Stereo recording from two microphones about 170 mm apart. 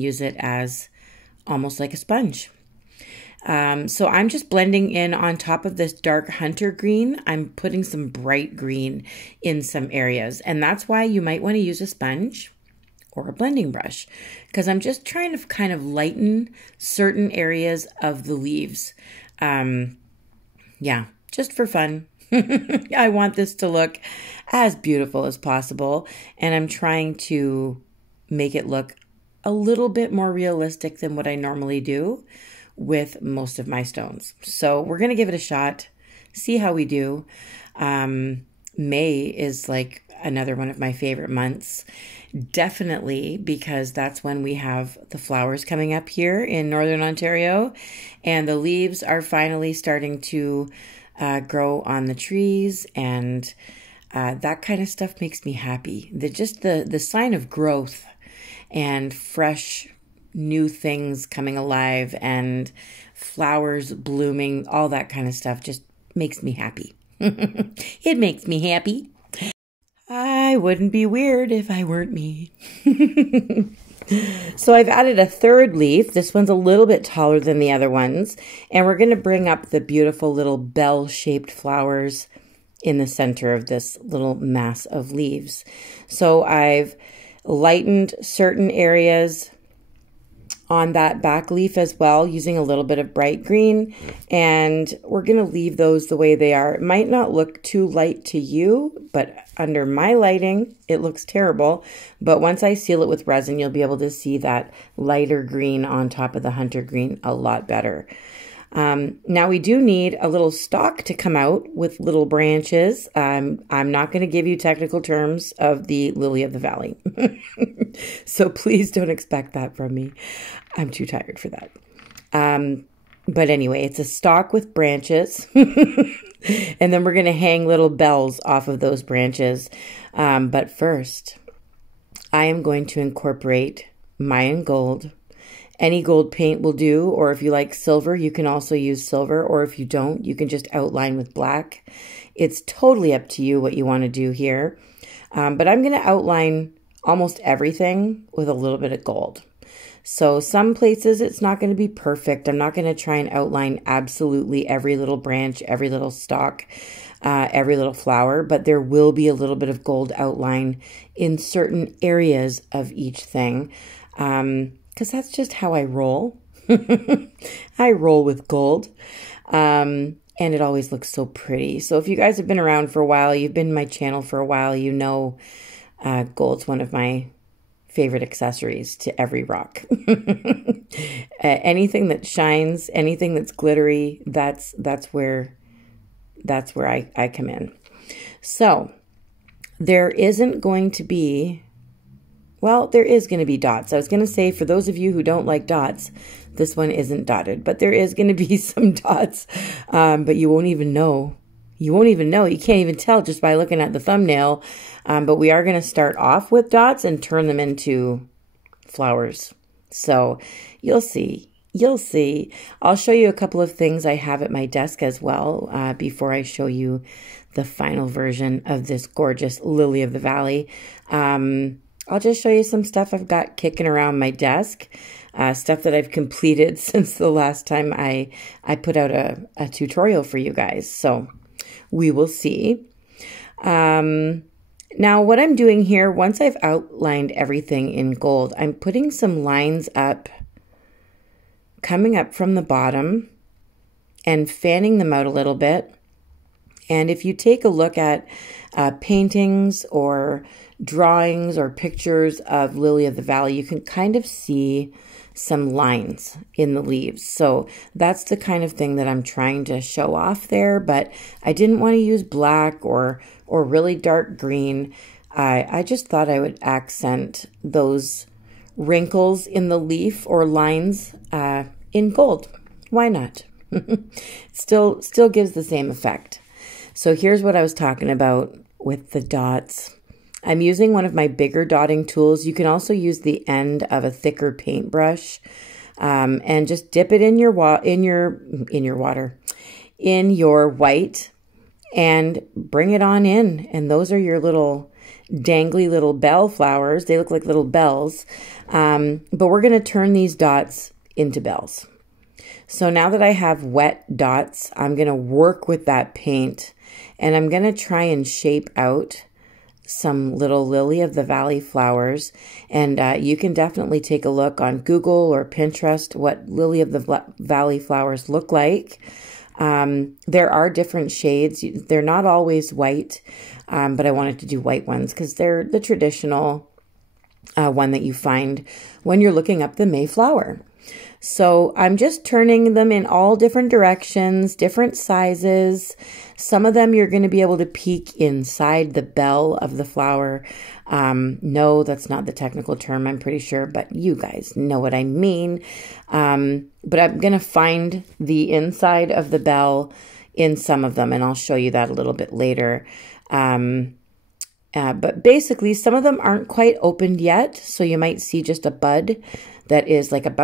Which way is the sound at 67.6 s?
60° right (ahead or behind).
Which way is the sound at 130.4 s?
30° right (ahead or behind).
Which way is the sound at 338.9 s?
50° right (ahead or behind).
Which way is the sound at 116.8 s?
45° right (ahead or behind).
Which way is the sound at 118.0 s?
35° right (ahead or behind).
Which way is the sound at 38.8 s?
60° right (ahead or behind).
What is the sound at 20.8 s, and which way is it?
Speech, 65° right (ahead or behind).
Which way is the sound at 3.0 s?
65° right (ahead or behind).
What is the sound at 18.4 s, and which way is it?
Speech, 65° right (ahead or behind).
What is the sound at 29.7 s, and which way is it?
Speech, 60° right (ahead or behind).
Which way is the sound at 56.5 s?
65° right (ahead or behind).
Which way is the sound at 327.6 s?
35° right (ahead or behind).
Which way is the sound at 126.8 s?
30° right (ahead or behind).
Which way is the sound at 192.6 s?
30° right (ahead or behind).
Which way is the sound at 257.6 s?
35° right (ahead or behind).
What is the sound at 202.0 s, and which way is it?
Speech, 55° right (ahead or behind).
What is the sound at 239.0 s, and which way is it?
Speech, 35° right (ahead or behind).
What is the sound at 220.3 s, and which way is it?
Speech, 55° right (ahead or behind).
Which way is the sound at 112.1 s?
55° right (ahead or behind).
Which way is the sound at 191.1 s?
60° right (ahead or behind).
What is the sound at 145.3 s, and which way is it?
Speech, 45° right (ahead or behind).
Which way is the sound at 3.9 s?
60° right (ahead or behind).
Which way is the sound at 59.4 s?
60° right (ahead or behind).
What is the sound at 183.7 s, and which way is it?
A woman's voice, 55° right (ahead or behind).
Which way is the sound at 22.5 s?
55° right (ahead or behind).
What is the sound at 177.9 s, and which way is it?
Speech, 55° right (ahead or behind).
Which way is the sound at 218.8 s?
30° right (ahead or behind).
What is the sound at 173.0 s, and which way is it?
Speech, 55° right (ahead or behind).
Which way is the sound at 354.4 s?
30° right (ahead or behind).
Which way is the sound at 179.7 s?
30° right (ahead or behind).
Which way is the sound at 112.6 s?
30° right (ahead or behind).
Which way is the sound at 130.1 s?
50° right (ahead or behind).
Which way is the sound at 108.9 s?
35° right (ahead or behind).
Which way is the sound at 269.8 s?
55° right (ahead or behind).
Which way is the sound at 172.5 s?
50° right (ahead or behind).